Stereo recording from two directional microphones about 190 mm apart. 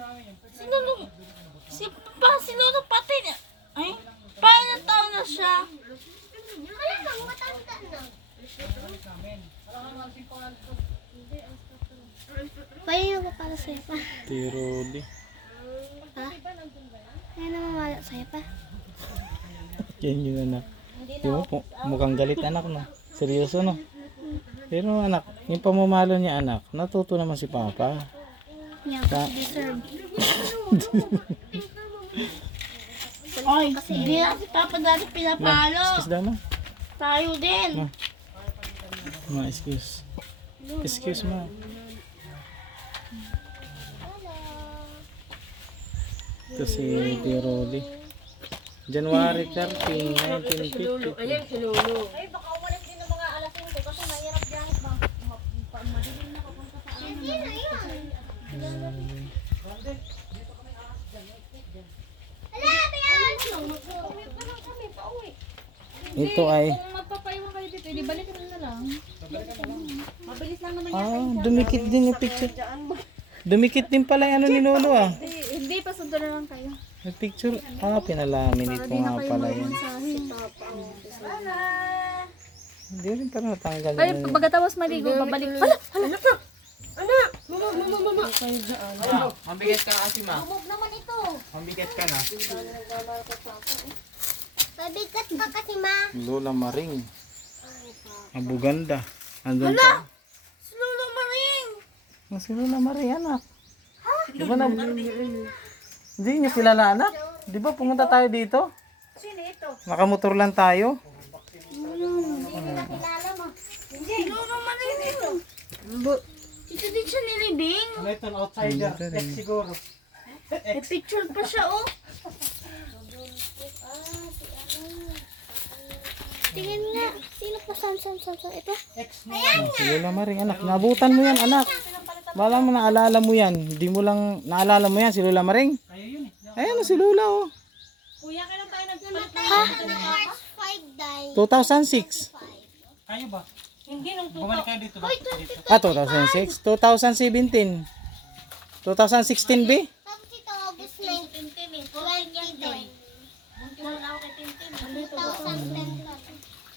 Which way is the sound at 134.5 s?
20° right (ahead or behind).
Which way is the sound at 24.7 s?
35° right (ahead or behind).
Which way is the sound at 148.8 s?
20° right (ahead or behind).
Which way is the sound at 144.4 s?
25° left (ahead or behind).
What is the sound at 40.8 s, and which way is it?
Speech, 35° right (ahead or behind).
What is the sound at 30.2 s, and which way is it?
Speech, 30° right (ahead or behind).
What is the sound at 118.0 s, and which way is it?
Speech, 25° left (ahead or behind).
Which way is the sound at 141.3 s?
25° right (ahead or behind).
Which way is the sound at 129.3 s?
40° left (ahead or behind).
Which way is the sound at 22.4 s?
40° right (ahead or behind).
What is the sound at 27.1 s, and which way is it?
Speech, 30° right (ahead or behind).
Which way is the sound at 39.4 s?
35° right (ahead or behind).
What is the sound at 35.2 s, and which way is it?
Speech, 35° right (ahead or behind).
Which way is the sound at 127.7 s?
25° right (ahead or behind).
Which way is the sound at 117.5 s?
45° left (ahead or behind).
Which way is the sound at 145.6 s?
25° right (ahead or behind).